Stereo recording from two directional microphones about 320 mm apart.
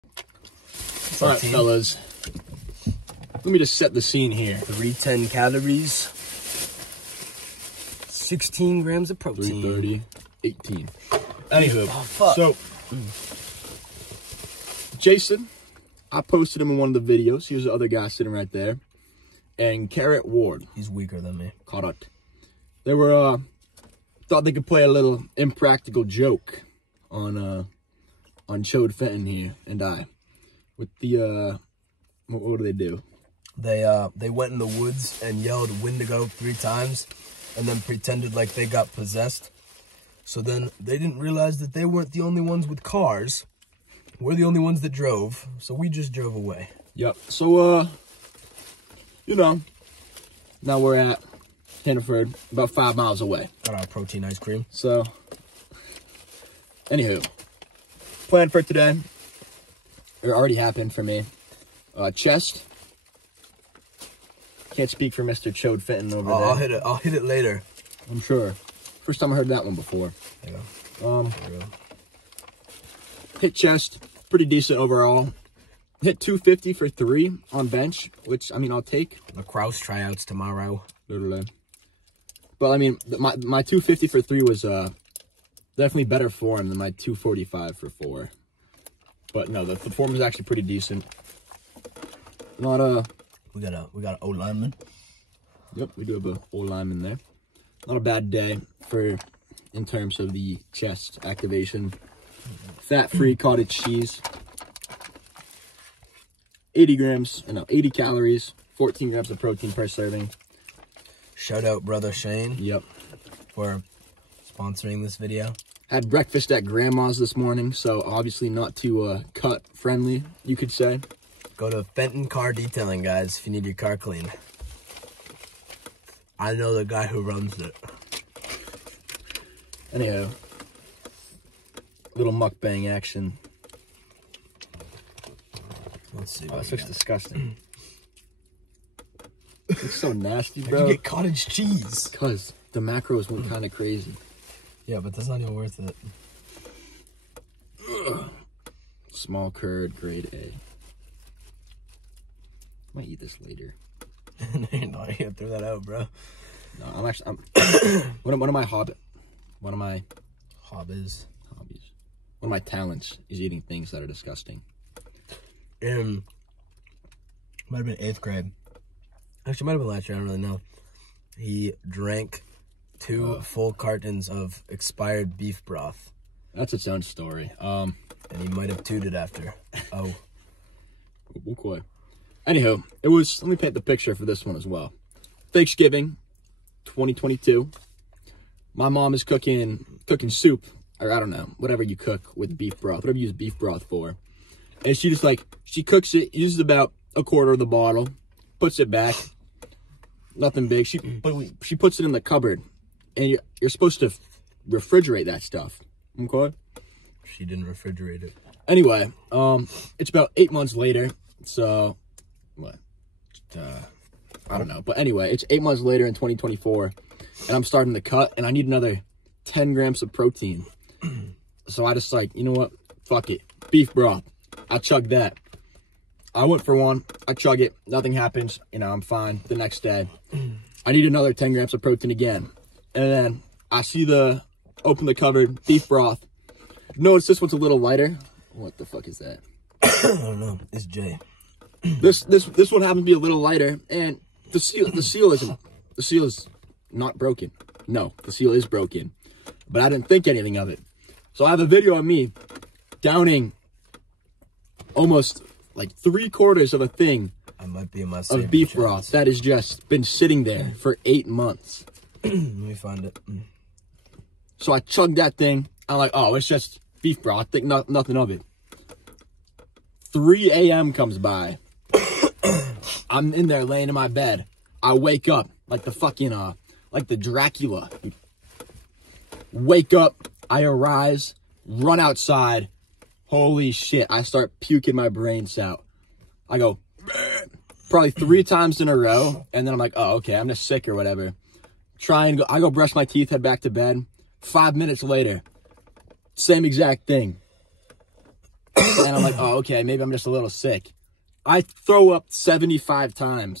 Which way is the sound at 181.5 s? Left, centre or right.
Centre.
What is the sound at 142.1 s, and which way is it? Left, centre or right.
Speech, centre.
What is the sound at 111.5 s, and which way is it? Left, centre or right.
Speech, centre.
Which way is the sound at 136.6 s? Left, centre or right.
Left.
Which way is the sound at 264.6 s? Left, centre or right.
Centre.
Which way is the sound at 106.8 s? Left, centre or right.
Centre.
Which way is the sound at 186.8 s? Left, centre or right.
Centre.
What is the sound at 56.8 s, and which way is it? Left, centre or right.
Speech, centre.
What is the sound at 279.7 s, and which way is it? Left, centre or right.
A man's voice, centre.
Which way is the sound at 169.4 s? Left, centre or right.
Centre.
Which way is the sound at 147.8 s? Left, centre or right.
Centre.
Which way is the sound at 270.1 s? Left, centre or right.
Centre.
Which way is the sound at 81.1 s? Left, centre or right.
Centre.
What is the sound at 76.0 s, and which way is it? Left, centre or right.
Speech, centre.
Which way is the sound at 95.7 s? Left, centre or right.
Centre.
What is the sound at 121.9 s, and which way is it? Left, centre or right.
Speech, centre.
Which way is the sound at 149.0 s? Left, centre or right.
Centre.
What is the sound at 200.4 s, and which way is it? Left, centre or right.
Speech, centre.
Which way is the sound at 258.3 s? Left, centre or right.
Centre.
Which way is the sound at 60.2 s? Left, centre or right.
Centre.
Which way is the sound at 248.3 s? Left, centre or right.
Centre.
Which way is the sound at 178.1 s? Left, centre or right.
Centre.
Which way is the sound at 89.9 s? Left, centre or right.
Centre.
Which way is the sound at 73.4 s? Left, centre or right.
Centre.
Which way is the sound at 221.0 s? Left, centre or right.
Centre.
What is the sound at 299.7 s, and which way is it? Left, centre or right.
Speech, centre.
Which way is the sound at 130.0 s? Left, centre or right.
Centre.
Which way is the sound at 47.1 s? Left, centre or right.
Centre.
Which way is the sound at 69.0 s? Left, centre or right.
Centre.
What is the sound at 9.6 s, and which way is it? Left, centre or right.
Speech, centre.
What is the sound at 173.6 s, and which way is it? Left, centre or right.
Speech, centre.